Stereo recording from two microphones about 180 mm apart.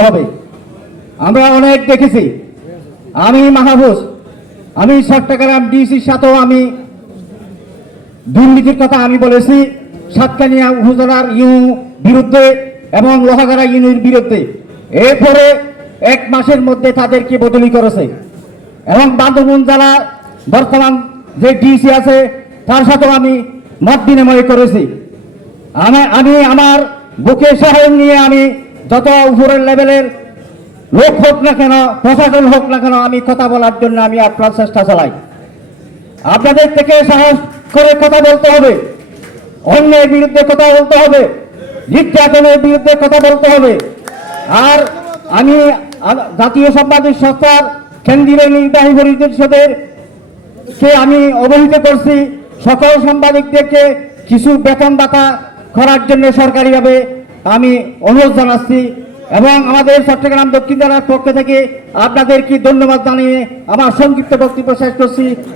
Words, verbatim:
হবে। আমরা অনেক দেখেছি। আমি মাহফুজ, আমি চট্টগ্রাম ডিসির সাথেও আমি দুর্নীতির কথা আমি বলেছি, সাতকানিয়া উপজেলার ইউ বিরুদ্ধে এবং লোহাগাড়া ইউনির বিরুদ্ধে। এরপরে এক মাসের মধ্যে তাদেরকে বদলি করেছে এবং বান্দরবান জেলা বর্তমান যে ডিসি আছে তার সাথেও আমি মত বিনিময় করেছি। আমি আমার বুকে শহর নিয়ে আমি যত উপরের লেভেলের লোক হোক না কেন, প্রশাসন হোক না কেন, আমি কথা বলার জন্য আমি আপনার চেষ্টা চালাই। আপনাদের থেকে সাহস করে কথা বলতে হবে, অন্যের বিরুদ্ধে কথা বলতে হবে, নির্যাতনের বিরুদ্ধে কথা বলতে হবে। আর আমি জাতীয় সাংবাদিক সংস্থার কেন্দ্রীয় নির্বাহী পরিষদের কে আমি অবহিত করছি সকল সাংবাদিকদেরকে কিছু বেতন ভাতা করার জন্য সরকারিভাবে আমি অনুরোধ জানাচ্ছি এবং আমাদের চট্টগ্রাম দক্ষিণ জেলার পক্ষ থেকে আপনাদেরকে ধন্যবাদ জানিয়ে আমার সংক্ষিপ্ত বক্তব্য শেষ করছি।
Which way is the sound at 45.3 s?
35° left (ahead or behind).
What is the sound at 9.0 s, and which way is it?
A man's voice, 25° left (ahead or behind).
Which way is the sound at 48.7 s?
35° left (ahead or behind).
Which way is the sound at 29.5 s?
35° left (ahead or behind).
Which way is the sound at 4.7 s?
25° left (ahead or behind).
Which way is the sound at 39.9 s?
35° left (ahead or behind).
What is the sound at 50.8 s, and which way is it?
A man's voice, 50° left (ahead or behind).